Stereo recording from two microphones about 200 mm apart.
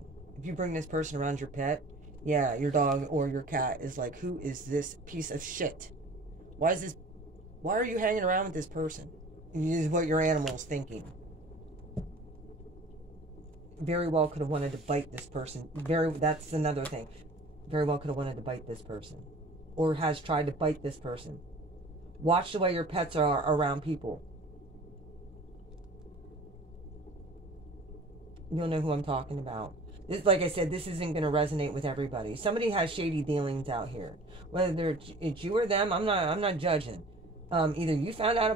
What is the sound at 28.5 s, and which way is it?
A man's voice, 25° right (ahead or behind).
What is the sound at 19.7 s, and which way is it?
A man's voice, 25° right (ahead or behind).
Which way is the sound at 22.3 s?
25° right (ahead or behind).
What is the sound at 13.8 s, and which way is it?
Speech, 30° right (ahead or behind).